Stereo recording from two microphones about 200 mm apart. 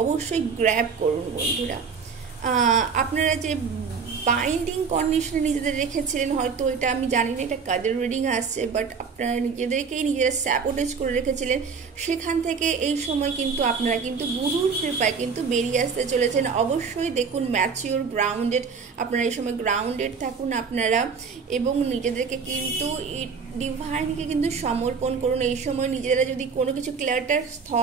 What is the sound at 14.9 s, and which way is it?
A woman's voice, 35° right (ahead or behind).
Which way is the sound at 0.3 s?
40° right (ahead or behind).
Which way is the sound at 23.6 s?
35° right (ahead or behind).